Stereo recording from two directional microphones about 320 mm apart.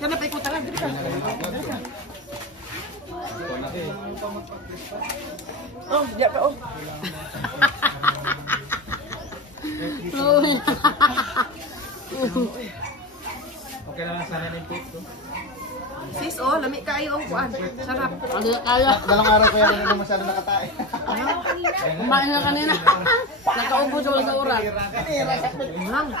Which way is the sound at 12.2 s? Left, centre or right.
Centre.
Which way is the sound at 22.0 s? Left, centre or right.
Centre.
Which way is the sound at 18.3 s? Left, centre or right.
Centre.